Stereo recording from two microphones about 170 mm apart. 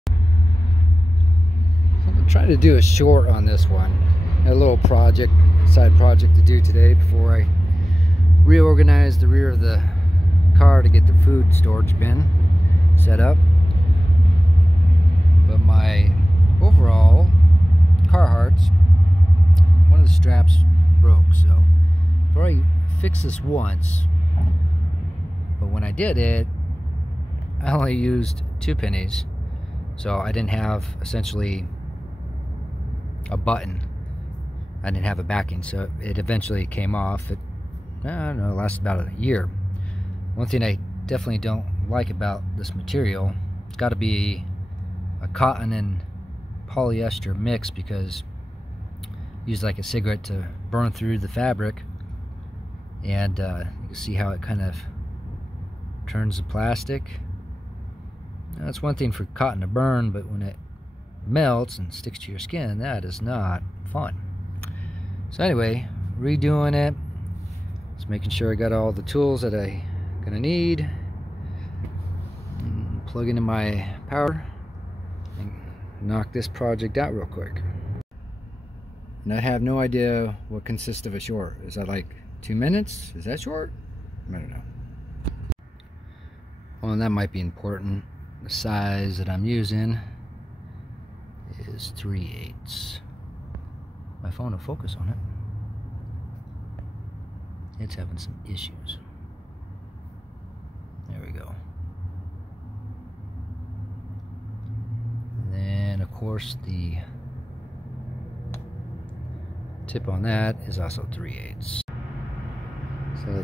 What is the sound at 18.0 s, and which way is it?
Speech, centre (ahead or behind).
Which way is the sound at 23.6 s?
10° left (ahead or behind).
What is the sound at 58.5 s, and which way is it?
Speech, centre (ahead or behind).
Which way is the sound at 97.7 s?
Centre (ahead or behind).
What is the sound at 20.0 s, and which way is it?
Speech, 5° left (ahead or behind).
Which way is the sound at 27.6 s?
5° left (ahead or behind).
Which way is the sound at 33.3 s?
5° left (ahead or behind).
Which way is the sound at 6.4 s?
20° left (ahead or behind).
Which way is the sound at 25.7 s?
5° left (ahead or behind).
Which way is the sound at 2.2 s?
40° left (ahead or behind).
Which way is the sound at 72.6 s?
Centre (ahead or behind).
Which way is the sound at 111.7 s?
5° left (ahead or behind).